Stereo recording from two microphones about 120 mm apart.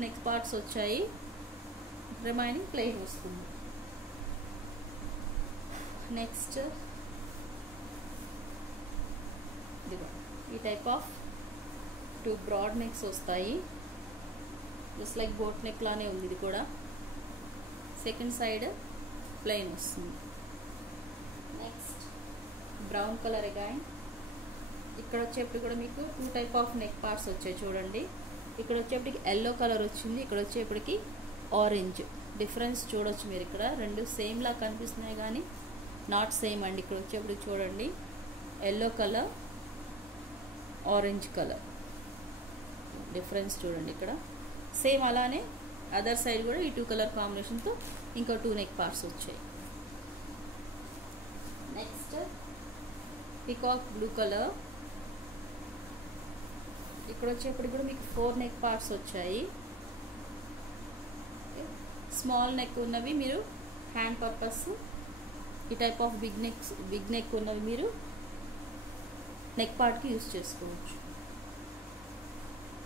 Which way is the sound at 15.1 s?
85° right.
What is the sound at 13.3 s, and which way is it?
Speech, 90° right.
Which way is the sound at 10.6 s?
90° right.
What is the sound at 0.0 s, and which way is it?
Speech, 90° right.